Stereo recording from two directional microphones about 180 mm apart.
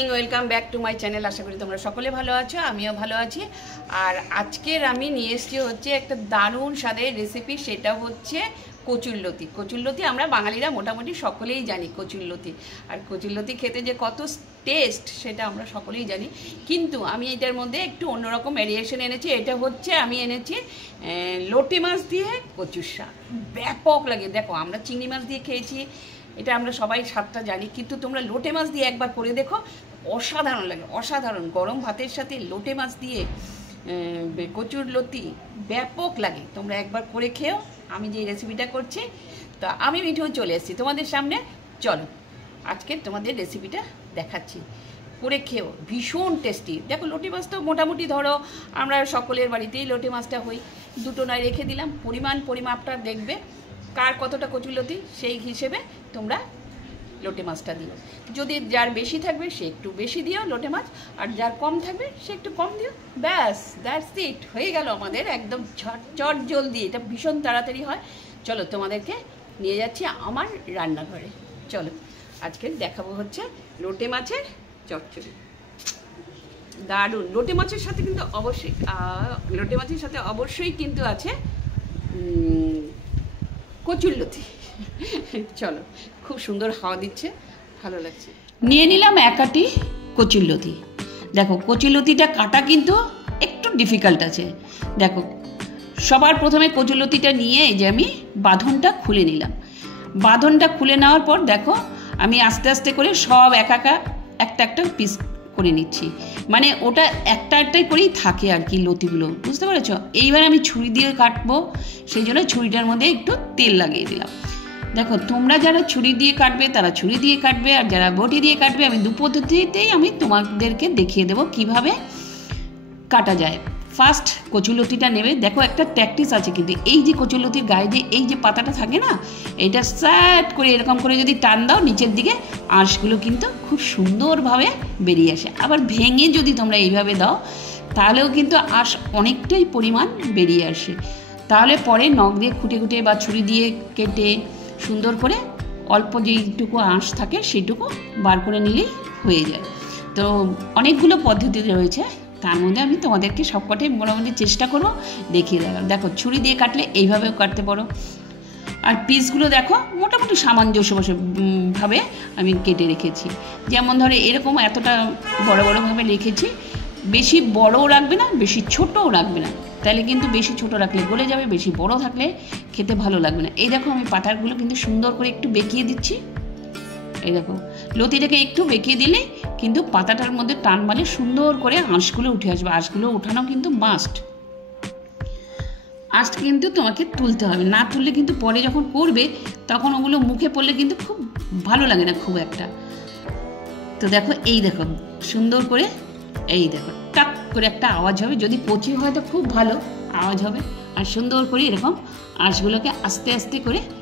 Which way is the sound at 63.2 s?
Centre (ahead or behind).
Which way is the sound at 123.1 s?
40° left (ahead or behind).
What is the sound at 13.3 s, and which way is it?
A woman's voice, centre (ahead or behind).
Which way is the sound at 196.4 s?
40° left (ahead or behind).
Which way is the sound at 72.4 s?
Centre (ahead or behind).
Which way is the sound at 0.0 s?
Centre (ahead or behind).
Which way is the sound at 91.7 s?
35° left (ahead or behind).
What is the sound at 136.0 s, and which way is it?
Speech, 40° left (ahead or behind).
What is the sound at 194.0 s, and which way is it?
Speech, 40° left (ahead or behind).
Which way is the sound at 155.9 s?
35° left (ahead or behind).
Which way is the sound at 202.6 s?
35° left (ahead or behind).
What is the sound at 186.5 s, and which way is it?
Speech, 35° left (ahead or behind).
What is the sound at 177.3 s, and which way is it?
A woman's voice, 40° left (ahead or behind).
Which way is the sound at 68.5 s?
Centre (ahead or behind).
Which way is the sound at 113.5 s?
45° left (ahead or behind).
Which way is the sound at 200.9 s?
35° left (ahead or behind).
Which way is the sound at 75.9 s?
5° left (ahead or behind).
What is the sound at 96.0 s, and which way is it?
Speech, 35° left (ahead or behind).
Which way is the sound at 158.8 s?
40° left (ahead or behind).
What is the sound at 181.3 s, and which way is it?
Speech, 35° left (ahead or behind).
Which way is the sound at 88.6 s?
40° left (ahead or behind).